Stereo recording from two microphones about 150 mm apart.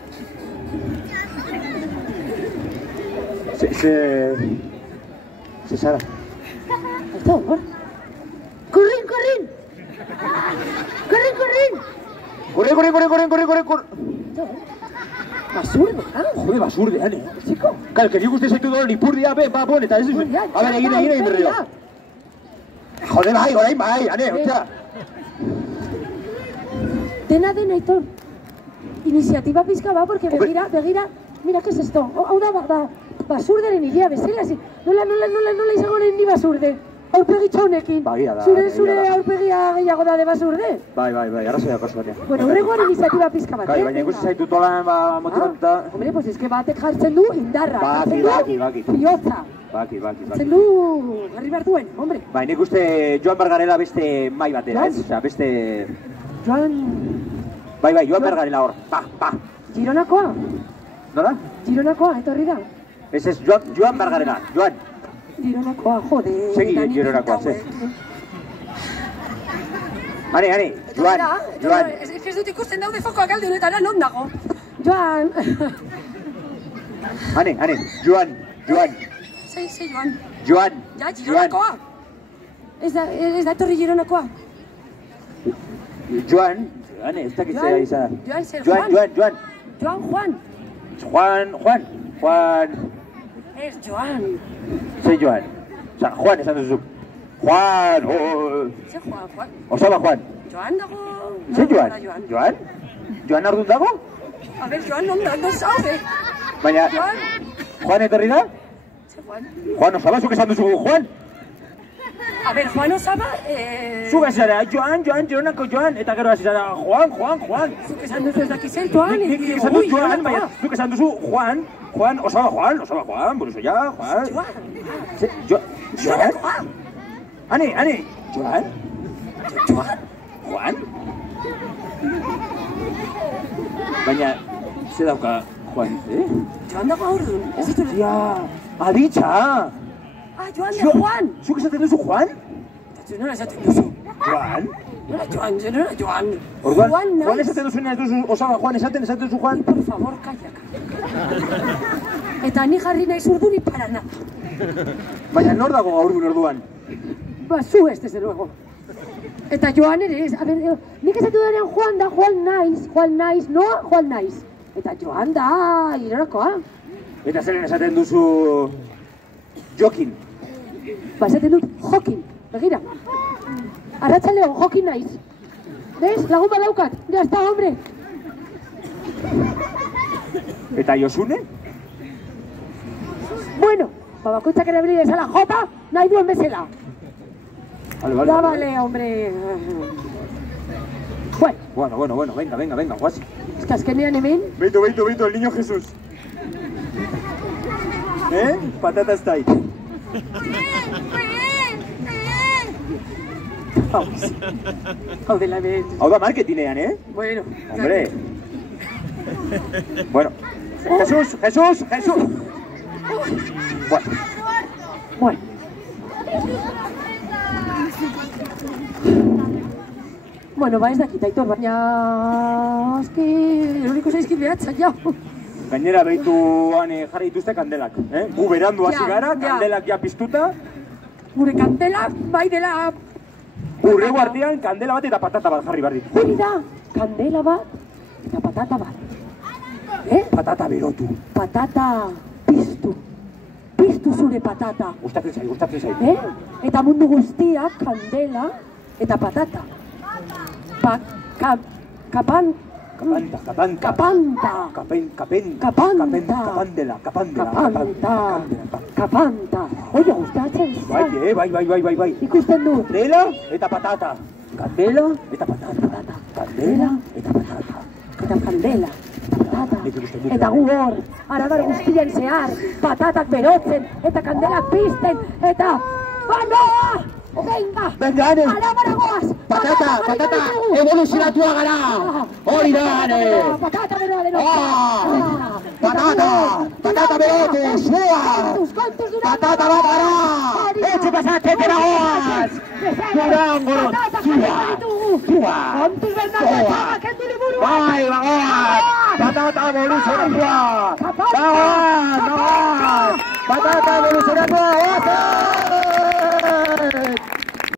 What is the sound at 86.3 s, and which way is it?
A man's voice, 25° left (ahead or behind).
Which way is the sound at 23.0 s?
25° left (ahead or behind).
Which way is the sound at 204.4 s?
45° right (ahead or behind).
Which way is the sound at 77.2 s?
25° left (ahead or behind).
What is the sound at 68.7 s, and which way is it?
Chatter, 25° left (ahead or behind).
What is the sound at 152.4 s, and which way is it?
A woman's voice, 20° left (ahead or behind).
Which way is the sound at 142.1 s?
20° left (ahead or behind).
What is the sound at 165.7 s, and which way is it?
A woman's voice, 25° left (ahead or behind).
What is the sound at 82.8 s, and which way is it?
Speech, 25° left (ahead or behind).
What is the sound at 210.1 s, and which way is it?
Speech, 15° left (ahead or behind).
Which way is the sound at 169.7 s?
20° left (ahead or behind).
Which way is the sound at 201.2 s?
20° left (ahead or behind).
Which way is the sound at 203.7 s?
15° left (ahead or behind).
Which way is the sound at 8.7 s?
25° left (ahead or behind).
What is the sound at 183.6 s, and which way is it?
A man's voice, 10° left (ahead or behind).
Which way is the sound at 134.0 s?
15° left (ahead or behind).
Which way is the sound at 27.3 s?
25° left (ahead or behind).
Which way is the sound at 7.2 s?
25° left (ahead or behind).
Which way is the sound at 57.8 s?
20° left (ahead or behind).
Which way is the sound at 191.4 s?
15° left (ahead or behind).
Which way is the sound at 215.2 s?
15° left (ahead or behind).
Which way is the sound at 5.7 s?
25° left (ahead or behind).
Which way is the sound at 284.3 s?
30° left (ahead or behind).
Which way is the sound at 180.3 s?
15° left (ahead or behind).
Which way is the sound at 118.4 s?
15° left (ahead or behind).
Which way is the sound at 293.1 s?
5° right (ahead or behind).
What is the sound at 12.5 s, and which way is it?
Speech, 30° left (ahead or behind).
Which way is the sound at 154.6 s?
45° left (ahead or behind).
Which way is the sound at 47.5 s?
20° left (ahead or behind).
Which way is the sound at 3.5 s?
25° left (ahead or behind).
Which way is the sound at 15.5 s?
30° left (ahead or behind).